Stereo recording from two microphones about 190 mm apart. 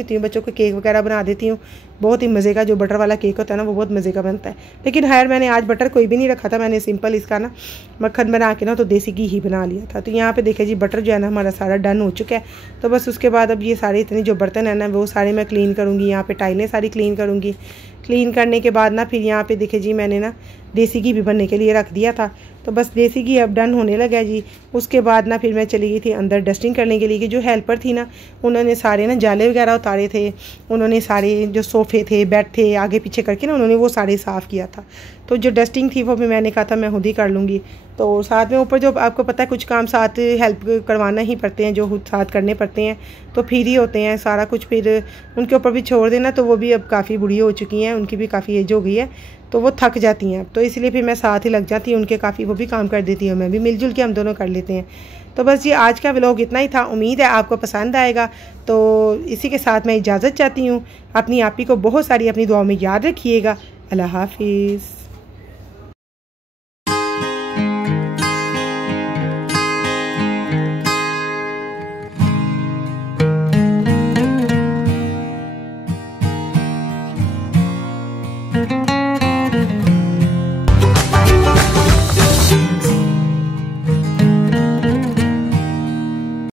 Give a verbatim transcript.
देती हूँ बच्चों को केक वगैरह बना देती हूँ। बहुत ही मज़े का जो बटर वाला केक होता है ना वो बहुत मज़े का बनता है। लेकिन खैर मैंने आज बटर कोई भी नहीं रखा था, मैंने सिंपल इसका ना मक्खन बना के ना तो देसी घी ही बना लिया था। तो यहाँ पे देखिए जी बटर जो है ना हमारा सारा डन हो चुका है। तो बस उसके बाद अब ये सारे इतने जो बर्तन है ना वो सारे मैं क्लीन करूँगी। यहाँ पर टाइलें सारी क्लीन करूँगी। क्लीन करने के बाद ना फिर यहाँ पे देखिए जी मैंने ना देसी घी भी बनने के लिए रख दिया था। तो बस देसी घी अब डन होने लगा जी। उसके बाद ना फिर मैं चली गई थी अंदर डस्टिंग करने के लिए कि जो हेल्पर थी ना उन्होंने सारे ना जाले वगैरह उतारे थे, उन्होंने सारे जो सोफ़े थे बेड थे आगे पीछे करके ना उन्होंने वो सारे साफ़ किया था। तो जो डस्टिंग थी वो भी मैंने कहा था मैं खुद ही कर लूँगी। तो साथ में ऊपर जो आपको पता है कुछ काम साथ हेल्प करवाना ही पड़ते हैं, जो खुद साथ करने पड़ते हैं तो फिर ही होते हैं सारा कुछ। फिर उनके ऊपर भी छोड़ देना तो वो भी अब काफ़ी बूढ़ी हो चुकी हैं, उनकी भी काफ़ी एज हो गई है तो वो थक जाती हैं अब। तो इसलिए फिर मैं साथ ही लग जाती हूँ उनके, काफ़ी वो भी काम कर देती हूँ, मैं भी मिलजुल के हम दोनों कर लेते हैं। तो बस ये आज का व्लॉग इतना ही था, उम्मीद है आपको पसंद आएगा। तो इसी के साथ मैं इजाज़त चाहती हूँ। अपनी आपी को बहुत सारी अपनी दुआओं में याद रखिएगा। अल्लाह हाफिज़।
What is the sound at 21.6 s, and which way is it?
A woman's voice, 5° right (ahead or behind).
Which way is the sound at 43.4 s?
Centre (ahead or behind).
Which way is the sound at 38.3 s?
5° right (ahead or behind).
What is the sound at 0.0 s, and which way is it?
A woman's voice, centre (ahead or behind).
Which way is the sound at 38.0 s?
25° right (ahead or behind).